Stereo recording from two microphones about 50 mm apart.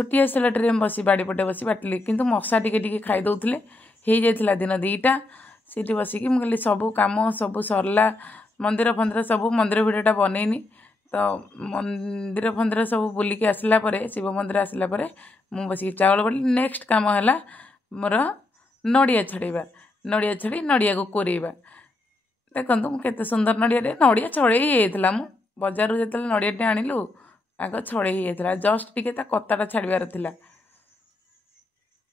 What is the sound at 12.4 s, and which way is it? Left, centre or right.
A woman's voice, left.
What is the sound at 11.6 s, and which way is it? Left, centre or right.
Speech, centre.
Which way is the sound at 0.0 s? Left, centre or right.
Left.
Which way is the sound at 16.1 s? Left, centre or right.
Left.